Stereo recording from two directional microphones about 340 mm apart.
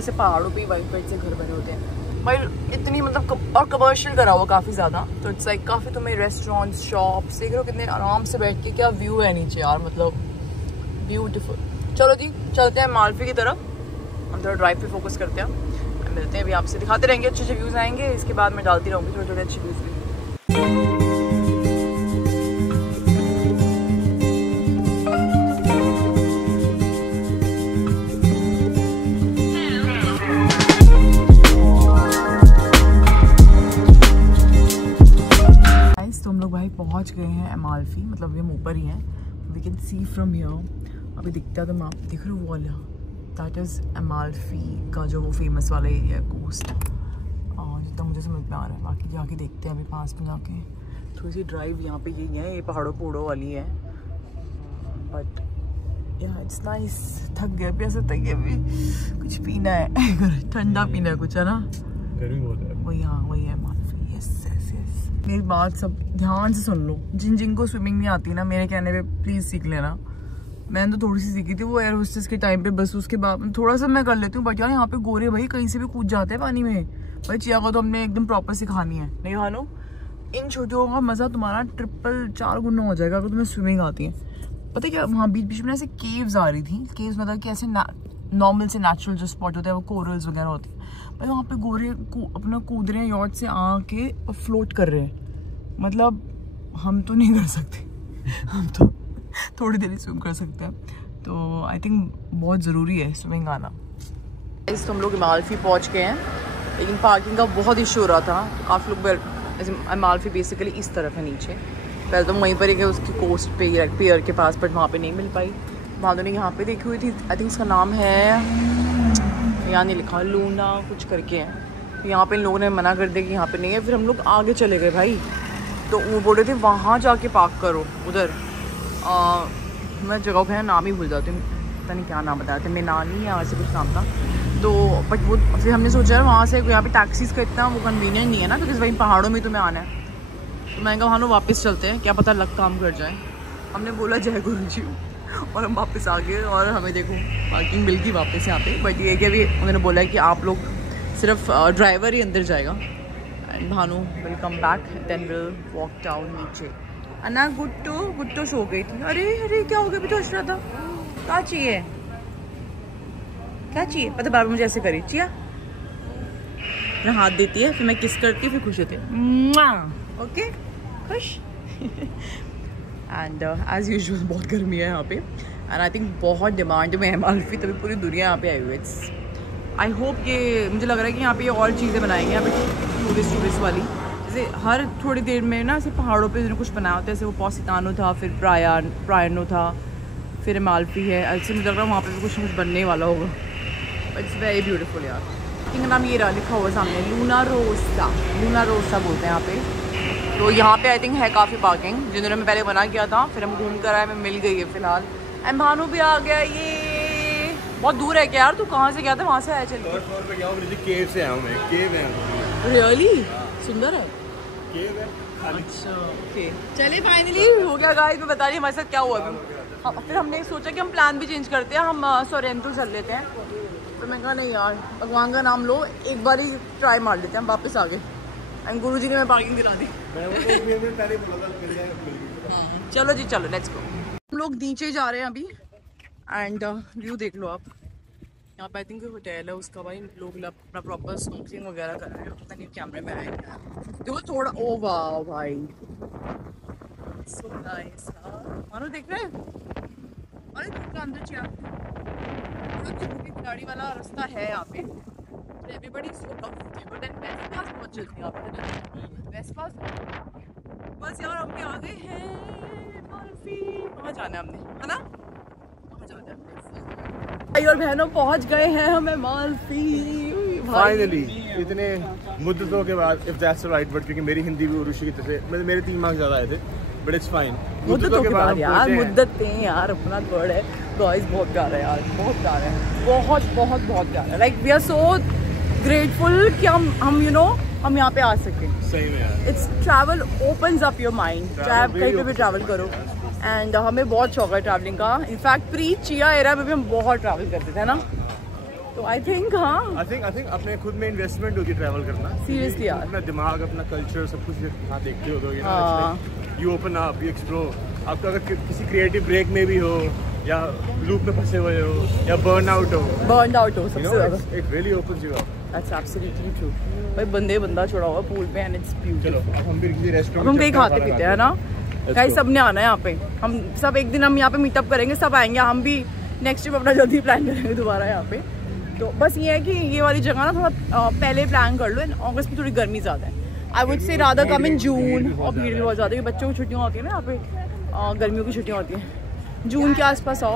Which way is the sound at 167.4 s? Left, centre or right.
Centre.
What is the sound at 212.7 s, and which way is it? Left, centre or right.
Speech, centre.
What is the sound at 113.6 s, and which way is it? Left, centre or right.
Speech, centre.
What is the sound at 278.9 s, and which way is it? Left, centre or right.
Speech, centre.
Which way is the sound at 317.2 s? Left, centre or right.
Centre.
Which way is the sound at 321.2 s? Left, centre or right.
Centre.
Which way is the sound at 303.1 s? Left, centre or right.
Centre.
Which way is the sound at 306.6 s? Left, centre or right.
Centre.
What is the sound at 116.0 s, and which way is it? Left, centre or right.
Speech, centre.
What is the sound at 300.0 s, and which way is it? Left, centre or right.
Speech, centre.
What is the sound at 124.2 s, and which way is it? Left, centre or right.
Speech, right.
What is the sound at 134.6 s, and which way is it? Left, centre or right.
Speech, centre.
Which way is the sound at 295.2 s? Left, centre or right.
Centre.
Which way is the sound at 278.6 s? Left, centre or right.
Centre.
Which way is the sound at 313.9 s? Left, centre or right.
Centre.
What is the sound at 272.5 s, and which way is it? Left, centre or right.
Speech, centre.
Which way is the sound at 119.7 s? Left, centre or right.
Centre.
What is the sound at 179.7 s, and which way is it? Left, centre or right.
A man's voice, centre.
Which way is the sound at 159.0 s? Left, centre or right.
Centre.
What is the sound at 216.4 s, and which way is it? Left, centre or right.
A woman's voice, left.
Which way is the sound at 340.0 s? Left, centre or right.
Centre.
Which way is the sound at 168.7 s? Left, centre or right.
Right.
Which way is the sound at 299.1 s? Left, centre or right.
Centre.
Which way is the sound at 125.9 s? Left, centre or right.
Centre.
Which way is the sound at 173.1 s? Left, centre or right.
Centre.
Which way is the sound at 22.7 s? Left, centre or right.
Centre.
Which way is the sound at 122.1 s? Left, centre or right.
Centre.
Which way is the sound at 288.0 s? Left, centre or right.
Centre.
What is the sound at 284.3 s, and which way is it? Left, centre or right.
Speech, centre.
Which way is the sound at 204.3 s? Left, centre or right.
Centre.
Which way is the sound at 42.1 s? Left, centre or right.
Centre.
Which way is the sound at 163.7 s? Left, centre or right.
Centre.